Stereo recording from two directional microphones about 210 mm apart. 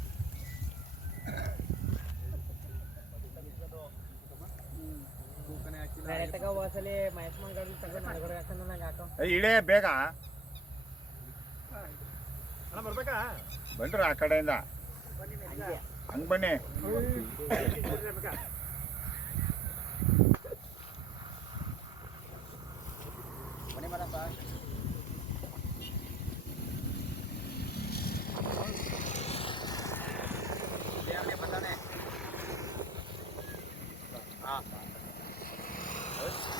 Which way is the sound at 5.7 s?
10° right (ahead or behind).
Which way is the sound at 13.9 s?
5° left (ahead or behind).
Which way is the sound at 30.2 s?
10° right (ahead or behind).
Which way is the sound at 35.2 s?
45° left (ahead or behind).